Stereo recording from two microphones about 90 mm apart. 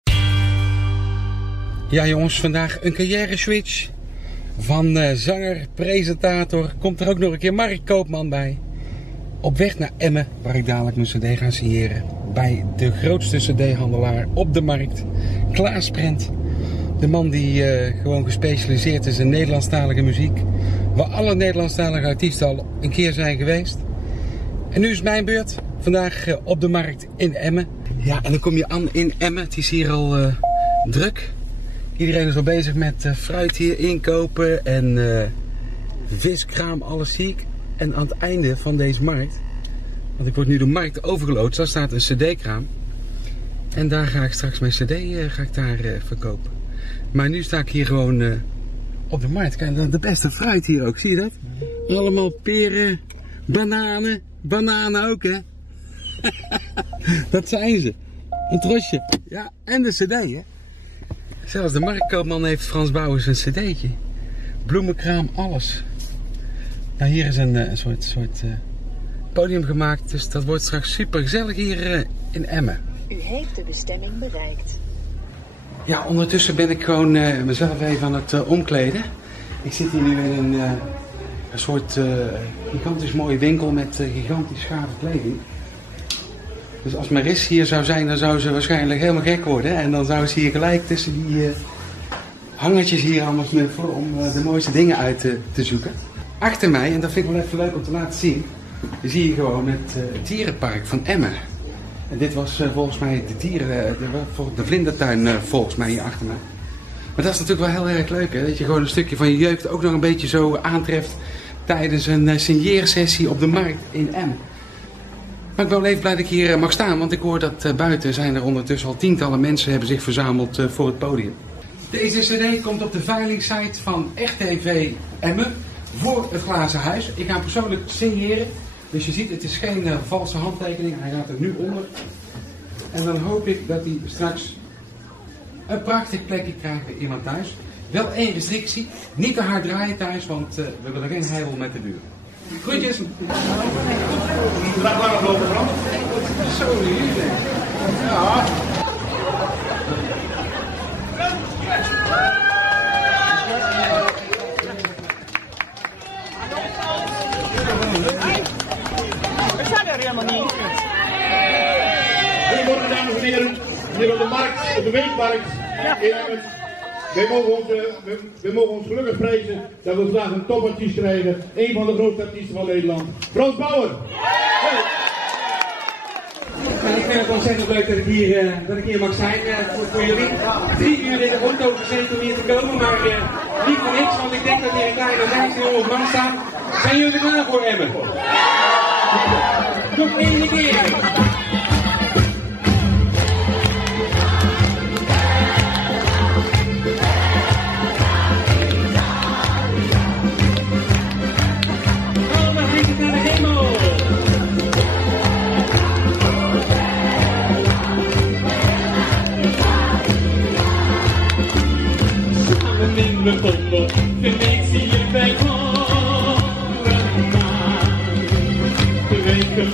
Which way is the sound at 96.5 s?
5° right (ahead or behind).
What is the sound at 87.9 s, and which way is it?
A man's voice, 15° left (ahead or behind).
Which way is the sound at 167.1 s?
10° right (ahead or behind).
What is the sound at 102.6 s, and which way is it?
A man's voice, 5° left (ahead or behind).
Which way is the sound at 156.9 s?
15° left (ahead or behind).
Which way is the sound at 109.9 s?
5° right (ahead or behind).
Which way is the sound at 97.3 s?
15° left (ahead or behind).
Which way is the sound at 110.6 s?
10° left (ahead or behind).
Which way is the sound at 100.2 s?
15° right (ahead or behind).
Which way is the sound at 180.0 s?
25° left (ahead or behind).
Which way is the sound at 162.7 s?
25° left (ahead or behind).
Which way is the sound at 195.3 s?
20° right (ahead or behind).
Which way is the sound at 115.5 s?
10° right (ahead or behind).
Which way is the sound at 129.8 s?
20° right (ahead or behind).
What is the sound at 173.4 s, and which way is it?
A man's voice, centre (ahead or behind).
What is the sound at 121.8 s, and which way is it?
A man's voice, 20° right (ahead or behind).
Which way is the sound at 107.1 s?
10° right (ahead or behind).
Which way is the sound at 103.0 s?
15° right (ahead or behind).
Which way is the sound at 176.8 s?
20° right (ahead or behind).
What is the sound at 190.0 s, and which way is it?
Music, 20° left (ahead or behind).